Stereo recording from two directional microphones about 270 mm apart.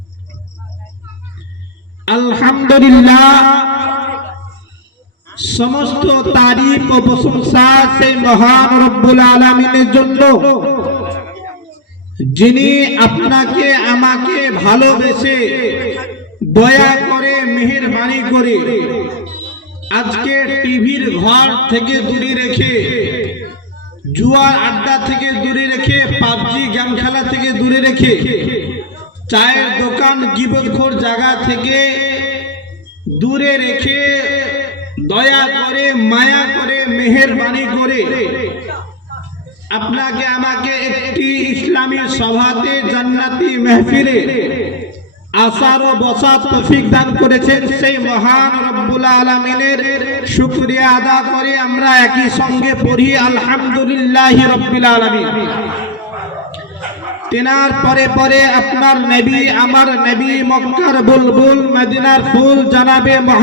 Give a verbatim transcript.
আলহামদুলিল্লাহ, সমস্ত তারিফ ও প্রশংসা সেই মহান রব্বুল আলামিনের জন্য, যিনি আপনাকে আমাকে ভালোবেসে দয়া করে মেহেরবানি করে আজকে টিভির ঘর থেকে দূরে রেখে, জুয়ার আড্ডা থেকে দূরে রেখে, পাবজি গেম খেলা থেকে দূরে রেখে, চায়ের দোকান গিবতখোর জায়গা থেকে দূরে রেখে দয়া করে মায়া করে মেহেরবানি করে আপনাকে আমাকে একটি ইসলামী সভাতে জান্নাতি মাহফিলে আসার ও বসার তৌফিক দান করেছেন। সেই মহান রব্বুল আলামিনের শুকরিয়া আদা করে আমরা একই সঙ্গে পড়ি আলহামদুলিল্লাহি রাব্বিল আলামিন। তেনার পরে পরে আপনার নবী, আমার নবী, মক্কার বুলবুল, মদিনার ফুল, জনাবে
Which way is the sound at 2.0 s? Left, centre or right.
Left.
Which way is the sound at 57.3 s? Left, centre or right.
Left.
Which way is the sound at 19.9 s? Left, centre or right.
Left.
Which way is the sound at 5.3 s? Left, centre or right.
Left.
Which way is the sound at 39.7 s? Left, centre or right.
Left.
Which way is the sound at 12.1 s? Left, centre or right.
Left.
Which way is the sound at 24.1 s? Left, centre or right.
Left.